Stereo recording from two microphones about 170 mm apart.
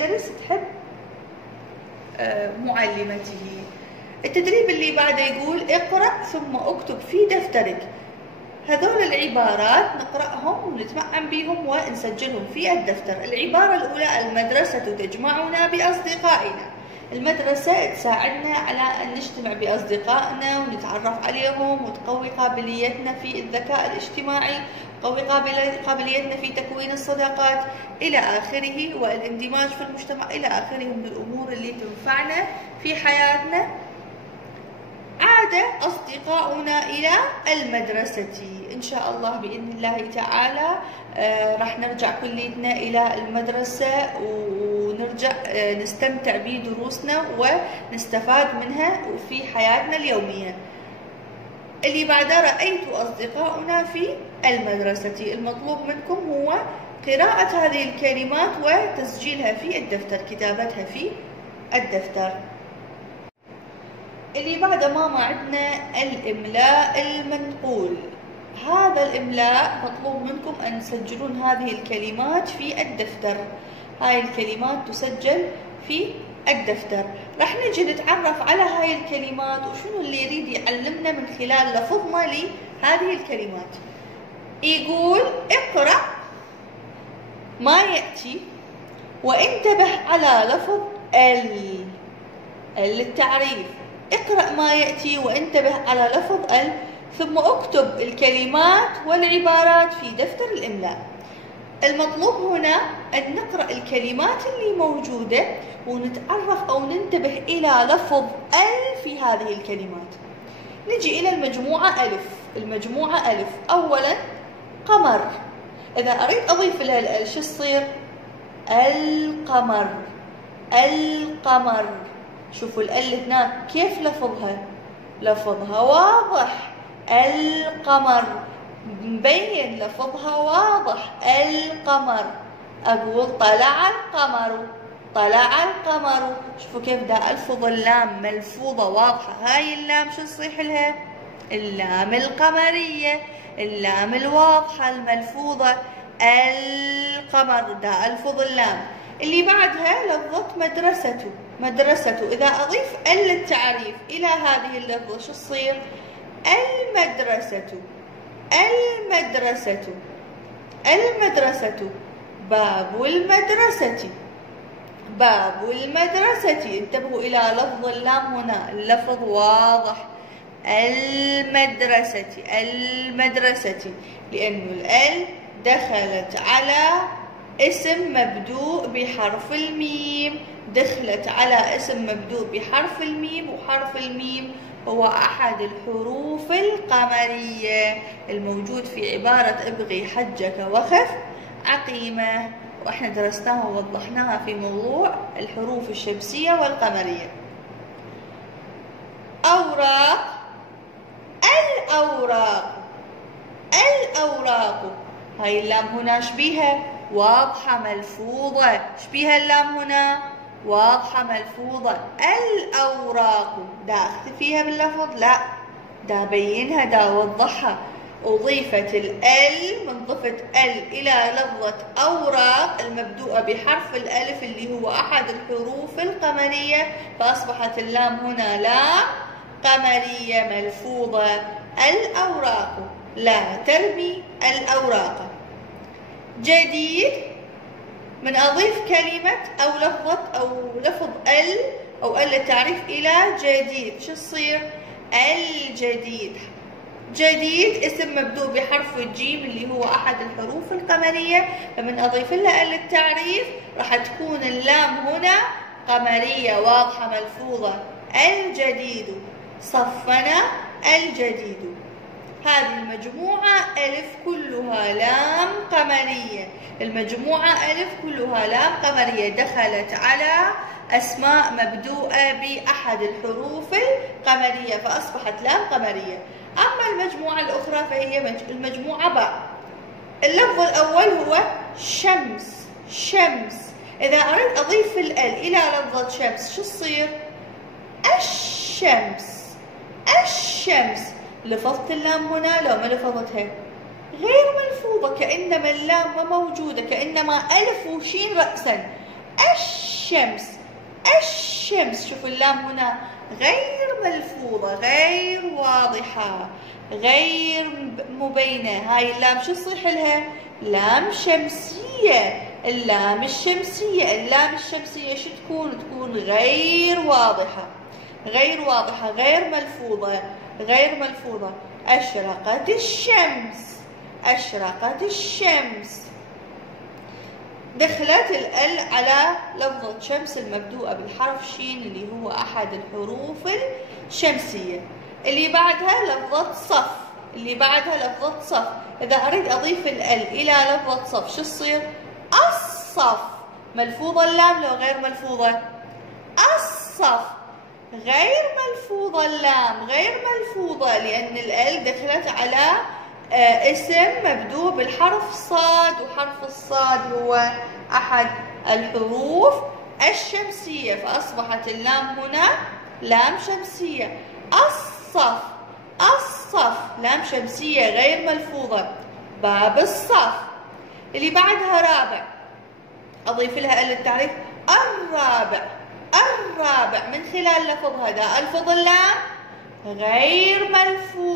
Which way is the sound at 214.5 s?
45° right (ahead or behind).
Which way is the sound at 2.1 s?
65° right (ahead or behind).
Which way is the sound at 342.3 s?
35° right (ahead or behind).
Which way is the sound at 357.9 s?
25° right (ahead or behind).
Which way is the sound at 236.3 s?
45° right (ahead or behind).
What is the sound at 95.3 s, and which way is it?
A woman's voice, 35° right (ahead or behind).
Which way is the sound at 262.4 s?
45° right (ahead or behind).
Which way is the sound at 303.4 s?
55° right (ahead or behind).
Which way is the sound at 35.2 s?
45° right (ahead or behind).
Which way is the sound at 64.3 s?
35° right (ahead or behind).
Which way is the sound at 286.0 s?
45° right (ahead or behind).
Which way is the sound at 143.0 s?
50° right (ahead or behind).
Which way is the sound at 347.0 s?
45° right (ahead or behind).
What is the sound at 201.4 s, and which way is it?
A child's voice, 40° right (ahead or behind).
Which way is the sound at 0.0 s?
30° right (ahead or behind).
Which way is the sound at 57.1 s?
50° right (ahead or behind).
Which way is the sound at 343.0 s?
35° right (ahead or behind).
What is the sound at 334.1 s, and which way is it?
A woman's voice, 35° right (ahead or behind).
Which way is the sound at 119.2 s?
30° right (ahead or behind).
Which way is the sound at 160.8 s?
40° right (ahead or behind).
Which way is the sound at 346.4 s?
45° right (ahead or behind).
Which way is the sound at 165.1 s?
40° right (ahead or behind).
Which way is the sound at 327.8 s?
35° right (ahead or behind).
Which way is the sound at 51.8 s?
50° right (ahead or behind).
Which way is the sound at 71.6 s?
40° right (ahead or behind).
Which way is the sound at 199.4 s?
40° right (ahead or behind).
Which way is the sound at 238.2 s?
45° right (ahead or behind).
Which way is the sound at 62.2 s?
40° right (ahead or behind).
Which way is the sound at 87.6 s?
35° right (ahead or behind).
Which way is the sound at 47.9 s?
45° right (ahead or behind).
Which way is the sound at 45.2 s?
45° right (ahead or behind).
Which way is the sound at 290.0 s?
40° right (ahead or behind).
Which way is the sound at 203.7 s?
40° right (ahead or behind).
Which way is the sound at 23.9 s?
35° right (ahead or behind).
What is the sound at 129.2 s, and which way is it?
A woman's voice, 30° right (ahead or behind).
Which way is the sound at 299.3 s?
35° right (ahead or behind).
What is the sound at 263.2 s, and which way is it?
A woman's voice, 45° right (ahead or behind).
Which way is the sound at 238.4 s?
45° right (ahead or behind).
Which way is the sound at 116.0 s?
30° right (ahead or behind).